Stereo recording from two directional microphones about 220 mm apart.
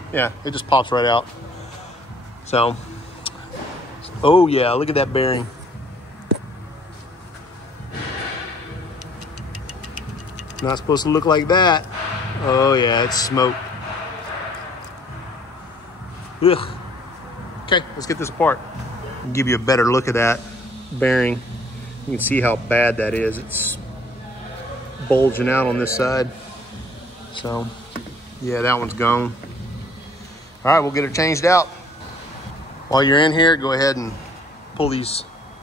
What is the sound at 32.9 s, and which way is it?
A man's voice, 20° left (ahead or behind).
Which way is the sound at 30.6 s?
15° left (ahead or behind).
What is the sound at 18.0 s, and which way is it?
Speech, 15° left (ahead or behind).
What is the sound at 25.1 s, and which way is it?
Speech, 10° left (ahead or behind).